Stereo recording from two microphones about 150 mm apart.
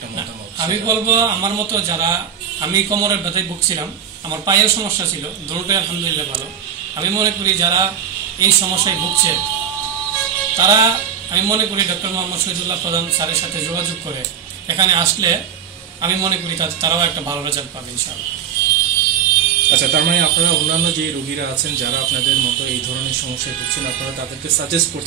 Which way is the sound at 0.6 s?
25° right (ahead or behind).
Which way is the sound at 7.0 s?
25° right (ahead or behind).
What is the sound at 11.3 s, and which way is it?
A man's voice, 20° right (ahead or behind).